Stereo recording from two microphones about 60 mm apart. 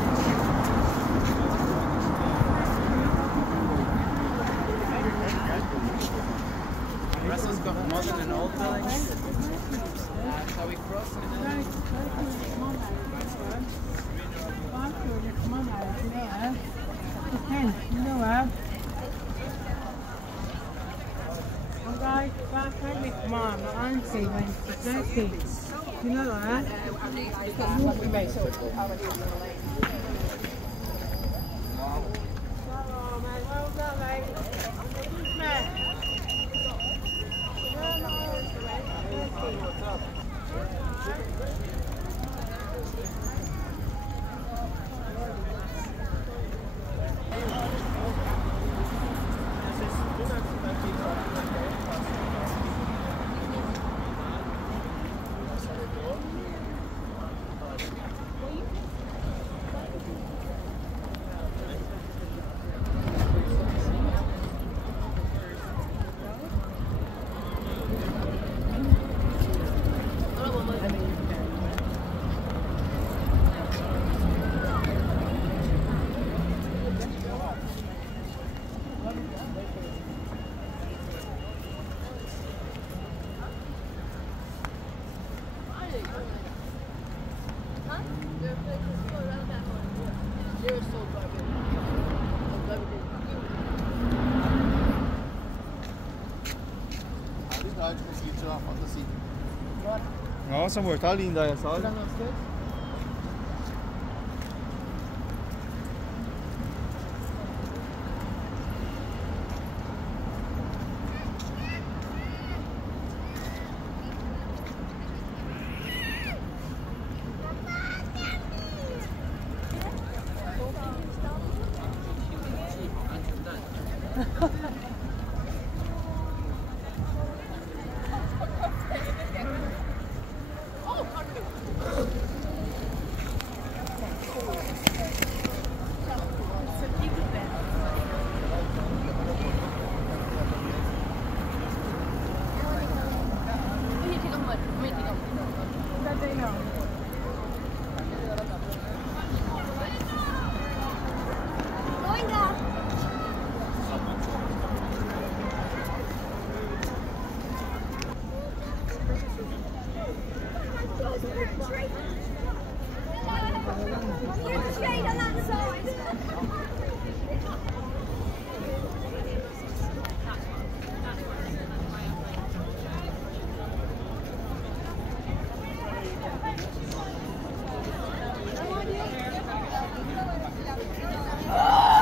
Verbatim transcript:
Brussels got modern and old buildings. Uh, shall we cross? Alright, back with mum, auntie, when it's dirty. You know that? Well done, mate. Nossa, amor, tá linda essa, olha.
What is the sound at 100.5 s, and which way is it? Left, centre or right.
Speech, left.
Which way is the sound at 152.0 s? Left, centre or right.
Centre.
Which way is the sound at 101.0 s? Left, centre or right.
Centre.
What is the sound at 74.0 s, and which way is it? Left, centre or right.
Vehicle, centre.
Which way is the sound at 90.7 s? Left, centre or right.
Right.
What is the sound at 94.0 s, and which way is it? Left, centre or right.
Vehicle, left.